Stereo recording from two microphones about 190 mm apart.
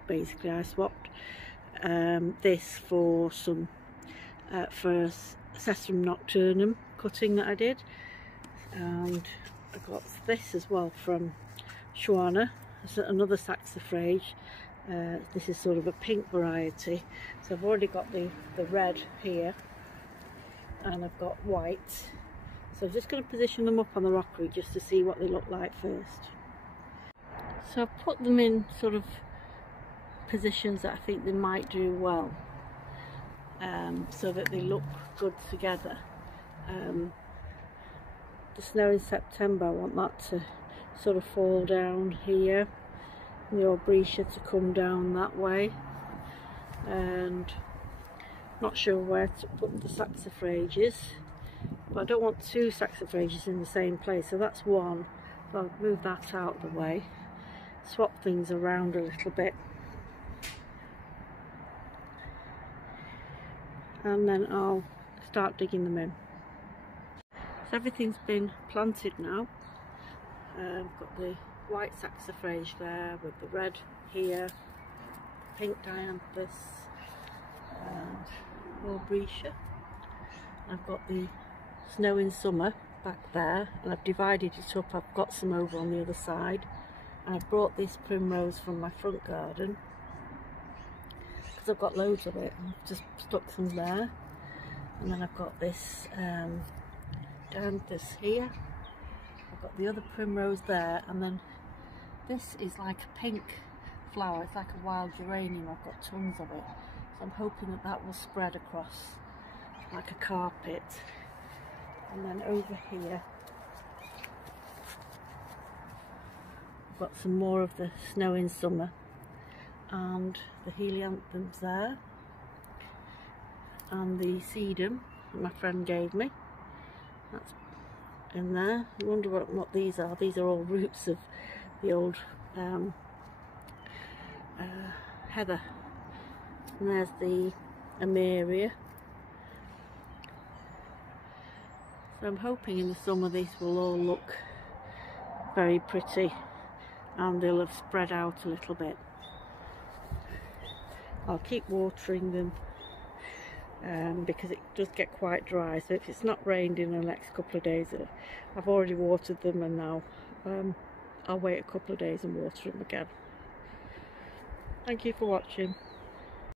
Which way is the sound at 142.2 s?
5° left (ahead or behind).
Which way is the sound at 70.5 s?
5° left (ahead or behind).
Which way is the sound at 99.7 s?
15° left (ahead or behind).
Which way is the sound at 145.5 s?
5° left (ahead or behind).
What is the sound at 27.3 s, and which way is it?
Speech, 5° left (ahead or behind).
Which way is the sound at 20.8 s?
15° left (ahead or behind).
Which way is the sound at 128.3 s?
10° left (ahead or behind).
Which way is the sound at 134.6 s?
10° left (ahead or behind).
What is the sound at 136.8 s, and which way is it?
Speech, 10° left (ahead or behind).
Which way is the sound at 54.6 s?
10° right (ahead or behind).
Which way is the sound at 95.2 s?
10° left (ahead or behind).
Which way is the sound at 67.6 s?
5° left (ahead or behind).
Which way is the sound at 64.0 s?
5° left (ahead or behind).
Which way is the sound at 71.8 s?
5° left (ahead or behind).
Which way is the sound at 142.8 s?
10° left (ahead or behind).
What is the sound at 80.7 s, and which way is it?
Speech, 15° left (ahead or behind).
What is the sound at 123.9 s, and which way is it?
Speech, 15° left (ahead or behind).